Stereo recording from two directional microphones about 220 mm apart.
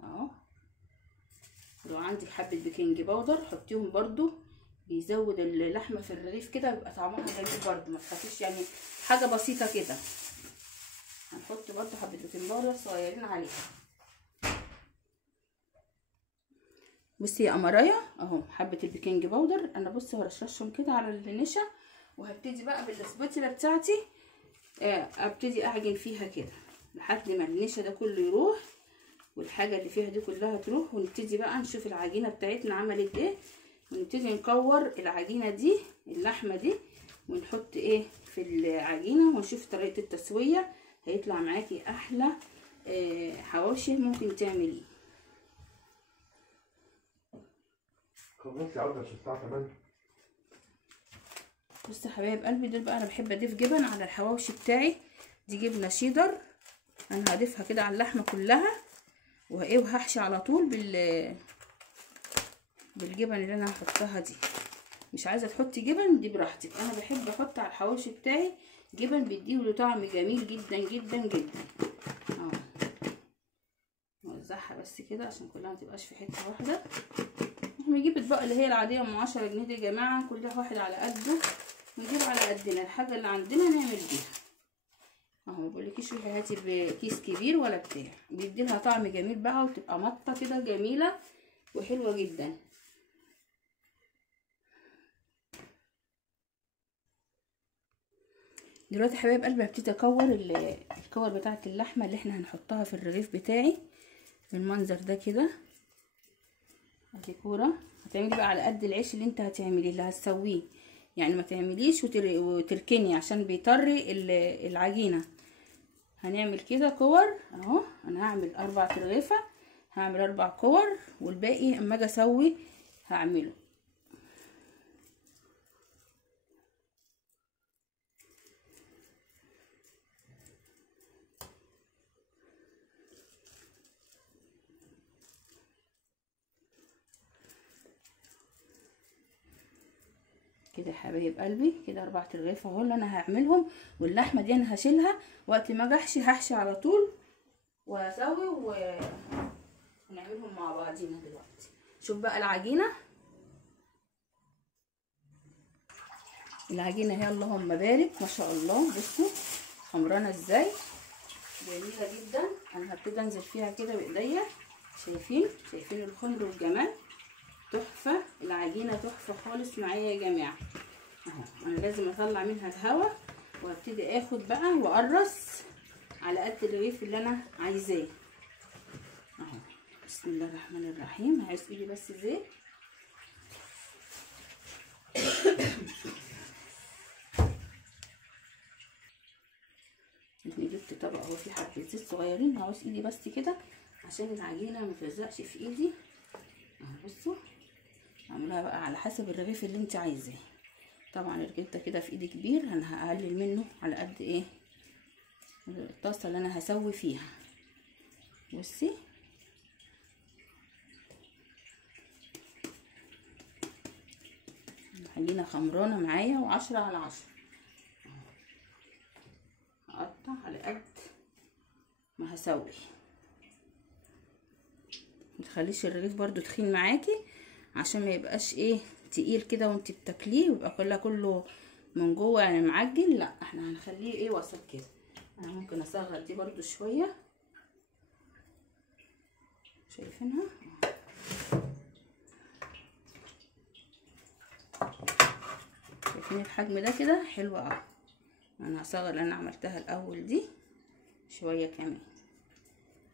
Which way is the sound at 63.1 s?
50° left (ahead or behind).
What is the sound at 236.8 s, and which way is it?
Speech, 40° left (ahead or behind).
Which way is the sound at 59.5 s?
50° left (ahead or behind).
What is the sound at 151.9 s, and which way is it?
A woman's voice, 15° left (ahead or behind).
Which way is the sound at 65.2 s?
55° left (ahead or behind).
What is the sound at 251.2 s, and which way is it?
A woman's voice, 55° left (ahead or behind).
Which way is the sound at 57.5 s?
50° left (ahead or behind).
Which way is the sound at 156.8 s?
35° left (ahead or behind).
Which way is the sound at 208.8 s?
60° left (ahead or behind).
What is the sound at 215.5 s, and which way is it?
Speech, 55° left (ahead or behind).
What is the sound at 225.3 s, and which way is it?
Speech, 55° left (ahead or behind).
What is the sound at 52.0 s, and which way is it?
Speech, 55° left (ahead or behind).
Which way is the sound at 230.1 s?
55° left (ahead or behind).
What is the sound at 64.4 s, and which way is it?
Crumpling, 30° left (ahead or behind).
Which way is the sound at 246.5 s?
55° left (ahead or behind).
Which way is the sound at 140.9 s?
50° left (ahead or behind).